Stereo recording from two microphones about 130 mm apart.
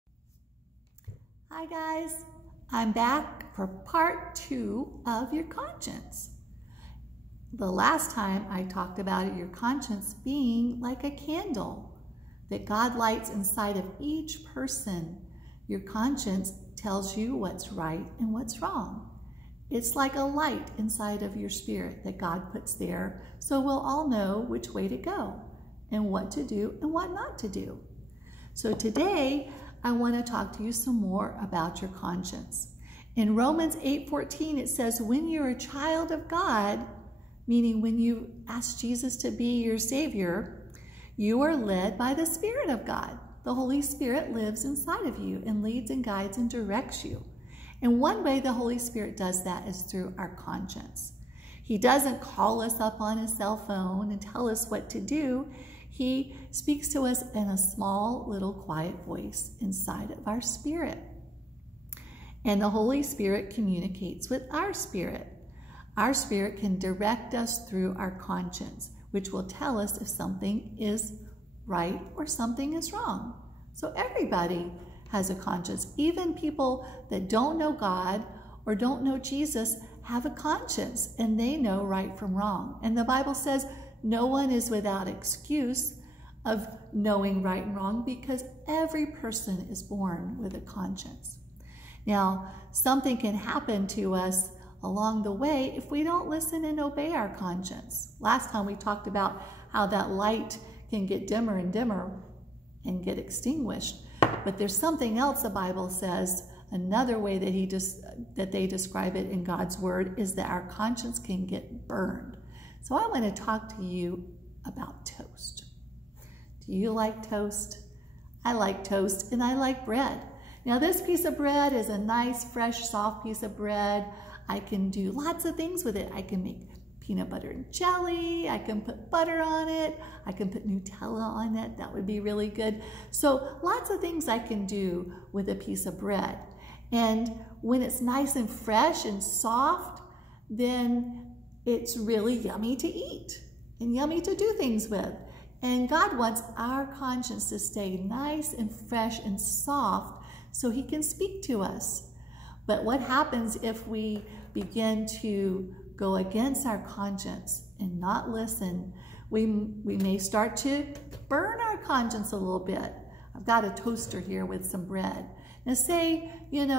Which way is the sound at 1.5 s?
20° right (ahead or behind).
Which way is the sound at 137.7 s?
25° right (ahead or behind).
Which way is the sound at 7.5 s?
20° right (ahead or behind).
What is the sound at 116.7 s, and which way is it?
A woman's voice, 20° right (ahead or behind).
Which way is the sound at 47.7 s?
15° right (ahead or behind).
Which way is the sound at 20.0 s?
25° right (ahead or behind).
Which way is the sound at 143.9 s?
25° right (ahead or behind).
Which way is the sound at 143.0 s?
25° right (ahead or behind).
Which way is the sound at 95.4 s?
20° right (ahead or behind).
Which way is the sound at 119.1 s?
20° right (ahead or behind).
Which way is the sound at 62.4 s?
15° right (ahead or behind).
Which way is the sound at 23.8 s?
25° right (ahead or behind).